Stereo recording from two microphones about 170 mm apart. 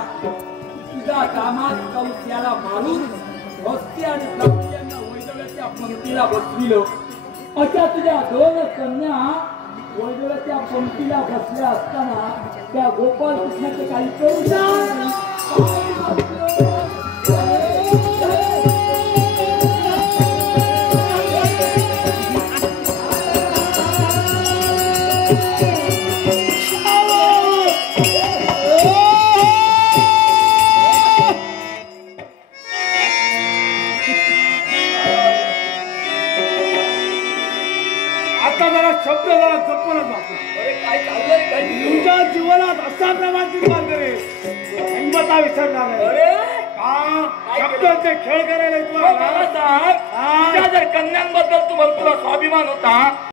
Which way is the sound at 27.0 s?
45° right (ahead or behind).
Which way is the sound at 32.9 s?
45° right (ahead or behind).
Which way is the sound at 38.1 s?
45° right (ahead or behind).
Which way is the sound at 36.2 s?
45° right (ahead or behind).